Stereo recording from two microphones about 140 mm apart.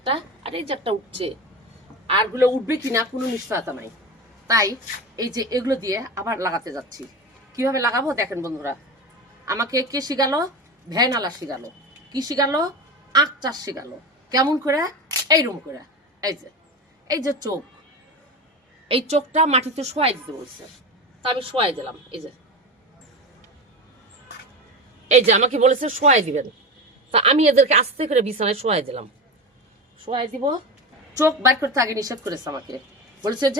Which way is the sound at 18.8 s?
45° right (ahead or behind).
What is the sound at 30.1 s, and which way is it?
Speech, 35° right (ahead or behind).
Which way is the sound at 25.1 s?
55° right (ahead or behind).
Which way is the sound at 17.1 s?
25° right (ahead or behind).